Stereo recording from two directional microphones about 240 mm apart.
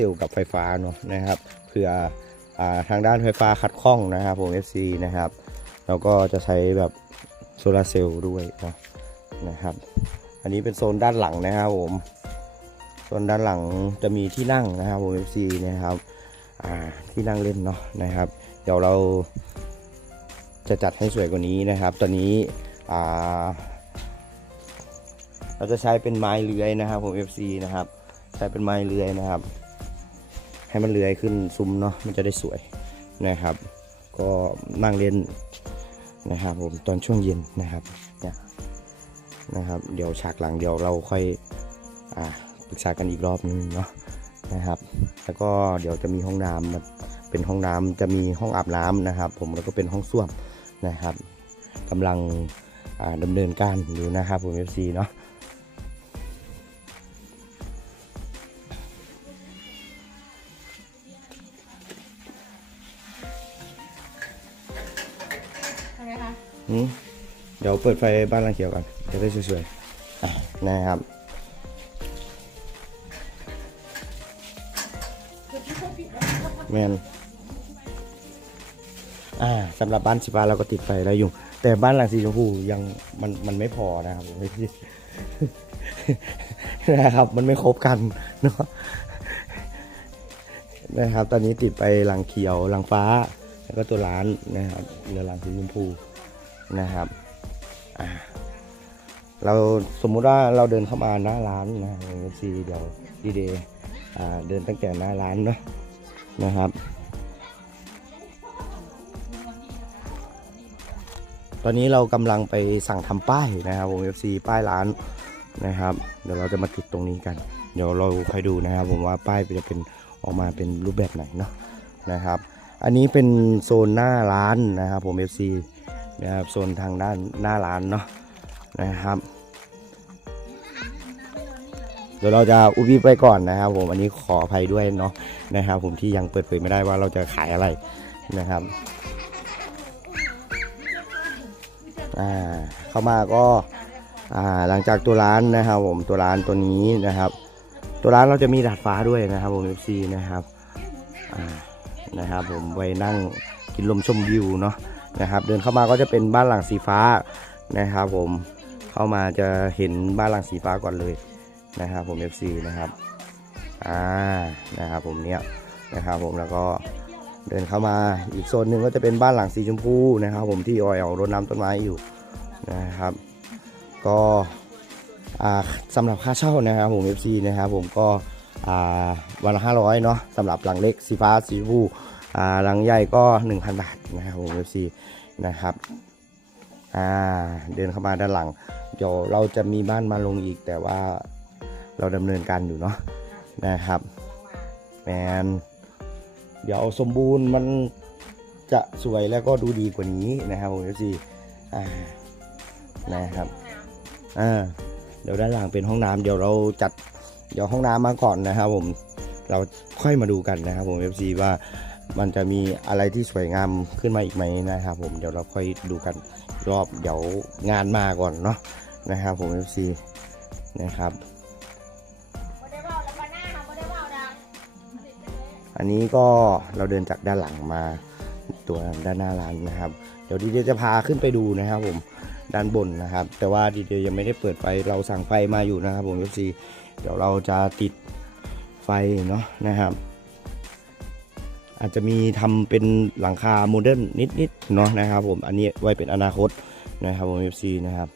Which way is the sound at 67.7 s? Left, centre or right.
Right.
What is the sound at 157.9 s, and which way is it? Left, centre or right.
Speech, centre.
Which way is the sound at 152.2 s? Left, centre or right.
Centre.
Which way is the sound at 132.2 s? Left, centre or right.
Right.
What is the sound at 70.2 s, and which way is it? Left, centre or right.
Speech, right.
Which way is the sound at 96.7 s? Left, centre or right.
Centre.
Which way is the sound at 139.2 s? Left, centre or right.
Left.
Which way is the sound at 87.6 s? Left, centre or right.
Centre.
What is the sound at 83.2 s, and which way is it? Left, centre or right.
Speech, right.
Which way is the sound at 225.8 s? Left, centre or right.
Centre.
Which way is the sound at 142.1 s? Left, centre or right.
Centre.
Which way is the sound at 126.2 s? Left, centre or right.
Right.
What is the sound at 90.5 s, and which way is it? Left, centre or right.
Speech, right.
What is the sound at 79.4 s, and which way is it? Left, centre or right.
Speech, right.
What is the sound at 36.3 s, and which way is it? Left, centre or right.
Speech, right.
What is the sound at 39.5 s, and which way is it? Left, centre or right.
Speech, centre.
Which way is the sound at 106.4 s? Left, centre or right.
Right.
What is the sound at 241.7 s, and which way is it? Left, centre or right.
Speech, right.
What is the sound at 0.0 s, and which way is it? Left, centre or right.
Speech, right.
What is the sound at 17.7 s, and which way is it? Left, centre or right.
Speech, right.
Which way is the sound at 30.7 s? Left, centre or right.
Centre.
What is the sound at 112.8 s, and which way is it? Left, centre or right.
Speech, centre.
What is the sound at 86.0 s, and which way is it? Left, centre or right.
Speech, right.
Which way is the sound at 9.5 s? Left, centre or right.
Centre.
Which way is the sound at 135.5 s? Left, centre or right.
Right.